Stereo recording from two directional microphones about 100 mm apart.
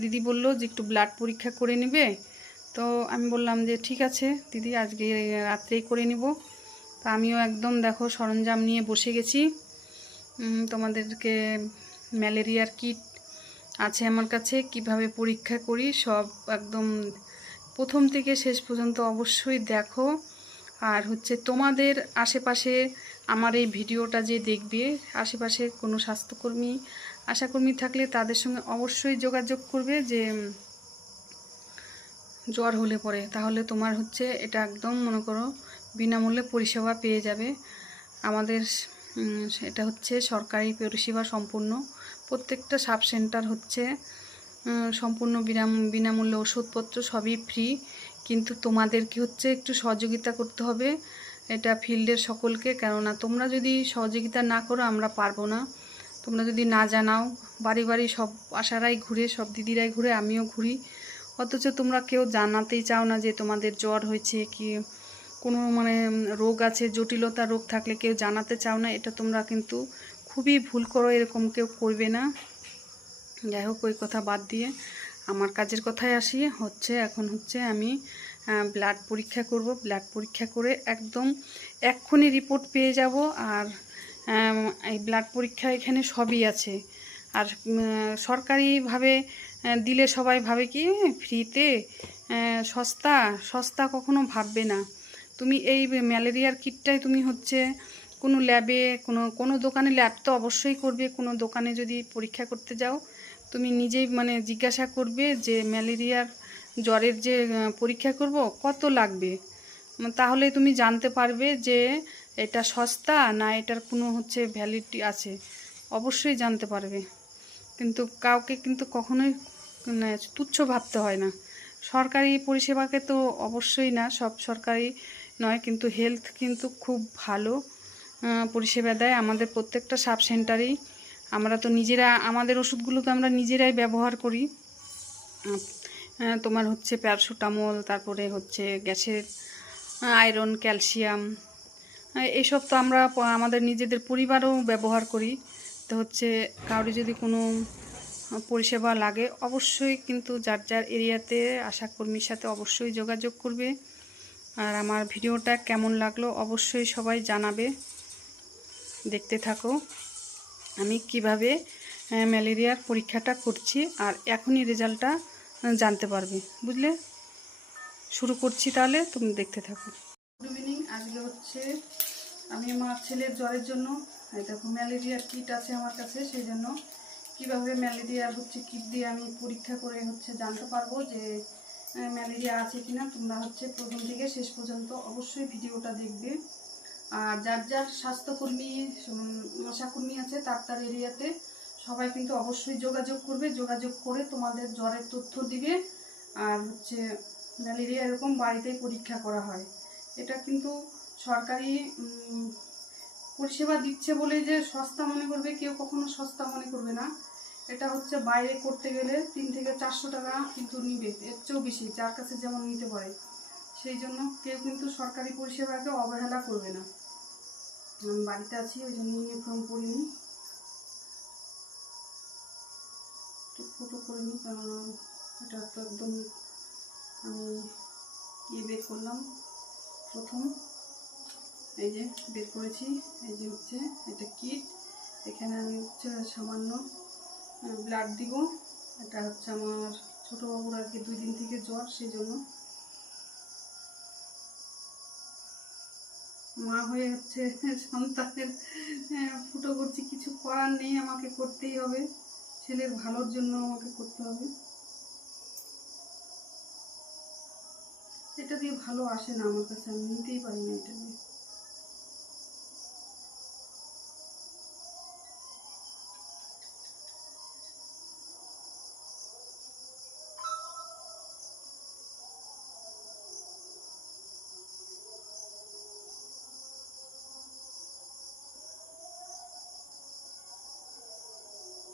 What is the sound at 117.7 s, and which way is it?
Speech, 30° right (ahead or behind).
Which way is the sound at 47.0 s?
40° right (ahead or behind).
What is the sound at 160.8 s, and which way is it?
Speech, 30° right (ahead or behind).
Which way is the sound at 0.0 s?
35° right (ahead or behind).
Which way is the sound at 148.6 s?
25° right (ahead or behind).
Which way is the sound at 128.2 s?
35° right (ahead or behind).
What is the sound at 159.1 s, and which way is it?
Speech, 20° right (ahead or behind).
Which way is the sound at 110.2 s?
30° right (ahead or behind).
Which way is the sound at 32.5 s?
50° right (ahead or behind).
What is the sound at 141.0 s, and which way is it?
Speech, 30° right (ahead or behind).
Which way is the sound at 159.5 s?
10° right (ahead or behind).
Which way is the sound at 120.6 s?
20° right (ahead or behind).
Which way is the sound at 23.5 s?
45° right (ahead or behind).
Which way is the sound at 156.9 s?
15° right (ahead or behind).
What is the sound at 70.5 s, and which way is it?
Speech, 20° right (ahead or behind).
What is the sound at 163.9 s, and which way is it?
Speech, 15° right (ahead or behind).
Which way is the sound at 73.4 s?
25° right (ahead or behind).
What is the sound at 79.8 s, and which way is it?
Speech, 25° right (ahead or behind).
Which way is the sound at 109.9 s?
40° right (ahead or behind).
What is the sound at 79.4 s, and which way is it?
Cricket, 10° right (ahead or behind).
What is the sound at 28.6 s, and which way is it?
Speech, 30° right (ahead or behind).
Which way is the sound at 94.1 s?
25° right (ahead or behind).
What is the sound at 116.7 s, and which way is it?
Speech, 25° right (ahead or behind).